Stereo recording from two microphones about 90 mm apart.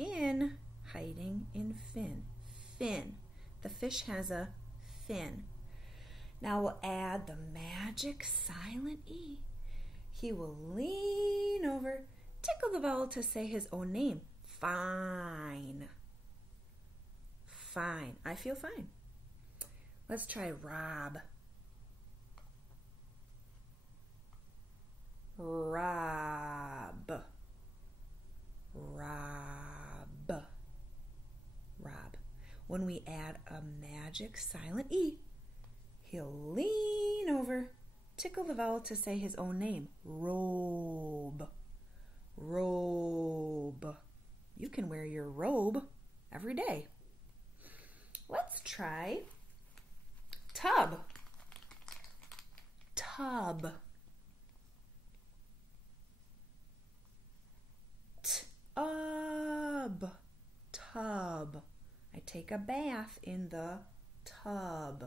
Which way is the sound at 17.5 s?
5° right (ahead or behind).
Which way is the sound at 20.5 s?
5° right (ahead or behind).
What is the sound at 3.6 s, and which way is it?
A woman's voice, 5° right (ahead or behind).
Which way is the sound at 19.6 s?
15° right (ahead or behind).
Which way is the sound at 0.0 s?
10° right (ahead or behind).